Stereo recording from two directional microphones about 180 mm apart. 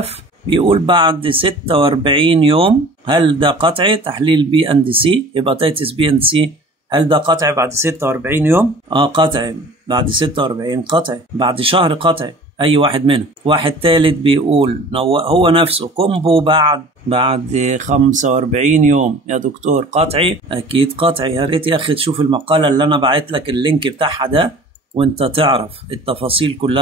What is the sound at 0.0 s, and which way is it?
Speech, 30° right (ahead or behind).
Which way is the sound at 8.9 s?
25° right (ahead or behind).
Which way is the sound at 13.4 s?
30° right (ahead or behind).